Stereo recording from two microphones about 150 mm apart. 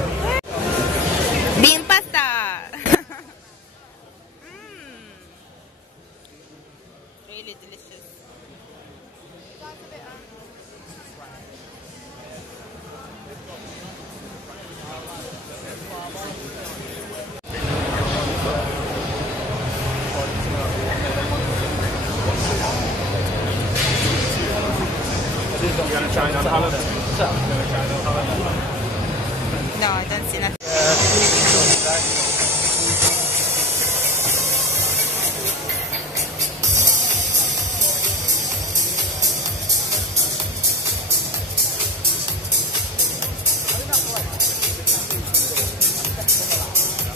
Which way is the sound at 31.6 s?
15° right (ahead or behind).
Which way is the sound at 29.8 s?
25° left (ahead or behind).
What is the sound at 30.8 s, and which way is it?
Music, 15° right (ahead or behind).